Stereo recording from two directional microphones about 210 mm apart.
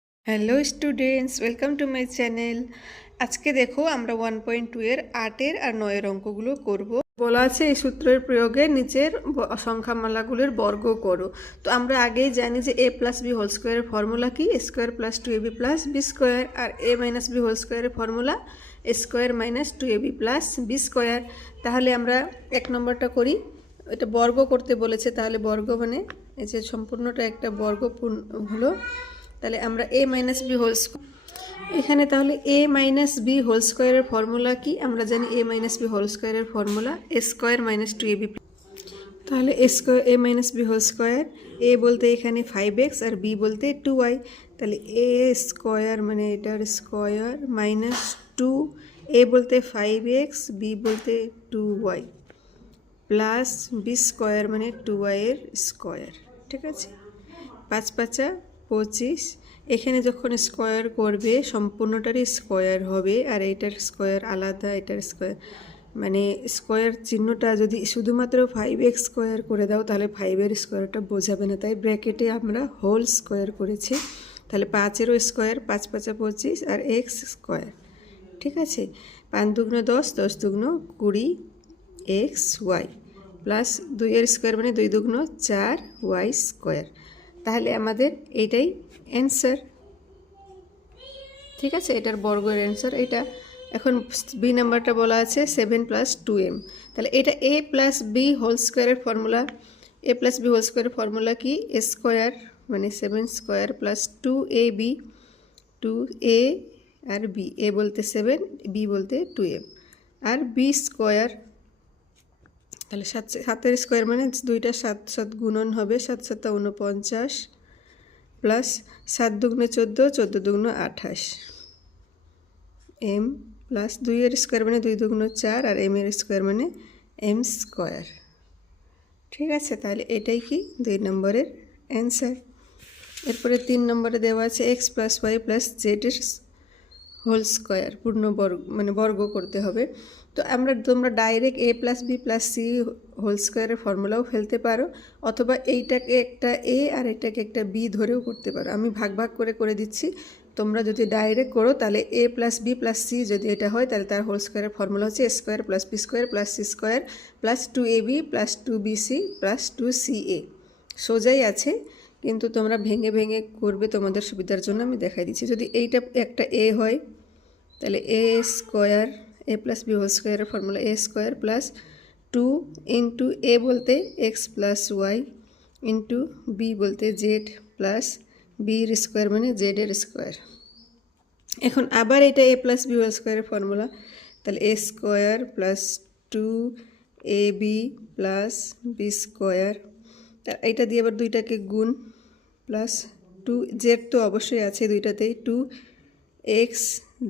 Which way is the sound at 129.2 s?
10° left (ahead or behind).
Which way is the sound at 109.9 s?
30° left (ahead or behind).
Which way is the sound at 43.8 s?
30° left (ahead or behind).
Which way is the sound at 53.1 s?
30° left (ahead or behind).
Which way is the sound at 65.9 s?
30° left (ahead or behind).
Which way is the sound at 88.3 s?
30° left (ahead or behind).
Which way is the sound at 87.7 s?
15° left (ahead or behind).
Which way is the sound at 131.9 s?
30° left (ahead or behind).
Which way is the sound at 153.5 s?
15° left (ahead or behind).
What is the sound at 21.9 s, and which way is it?
A woman's voice, 15° left (ahead or behind).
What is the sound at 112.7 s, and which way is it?
Speech, 30° left (ahead or behind).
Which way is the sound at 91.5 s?
20° left (ahead or behind).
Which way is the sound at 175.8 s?
30° left (ahead or behind).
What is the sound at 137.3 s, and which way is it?
Speech, 30° left (ahead or behind).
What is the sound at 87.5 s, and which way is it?
A woman's voice, 15° left (ahead or behind).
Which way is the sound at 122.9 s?
30° left (ahead or behind).